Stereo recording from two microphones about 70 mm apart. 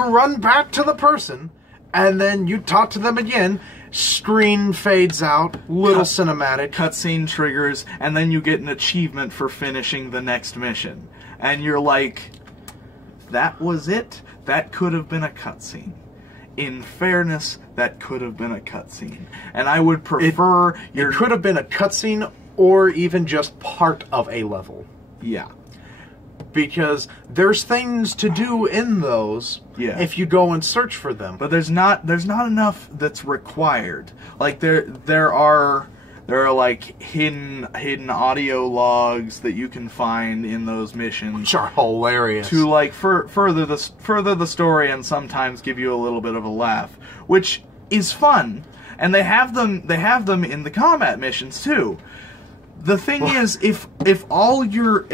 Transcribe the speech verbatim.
run back to the person, and then you talk to them again. Screen fades out, little Cut, cinematic. Cutscene triggers, and then you get an achievement for finishing the next mission. And you're like, that was it? That could have been a cutscene. In fairness, that could have been a cutscene. And I would prefer... It, your, it could have been a cutscene, or even just part of a level. Yeah. Because there's things to do in those yeah. if you go and search for them. But there's not there's not enough that's required. Like there there are there are like hidden hidden audio logs that you can find in those missions, which are hilarious. To like fur, further the further the story and sometimes give you a little bit of a laugh, which is fun. And they have them they have them in the combat missions too. The thing well, is if if all your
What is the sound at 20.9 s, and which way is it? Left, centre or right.
Speech, right.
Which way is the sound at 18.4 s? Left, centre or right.
Left.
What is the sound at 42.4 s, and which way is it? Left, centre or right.
Speech, left.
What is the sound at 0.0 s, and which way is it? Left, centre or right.
Speech, right.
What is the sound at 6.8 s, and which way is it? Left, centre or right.
Speech, left.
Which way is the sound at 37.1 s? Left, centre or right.
Left.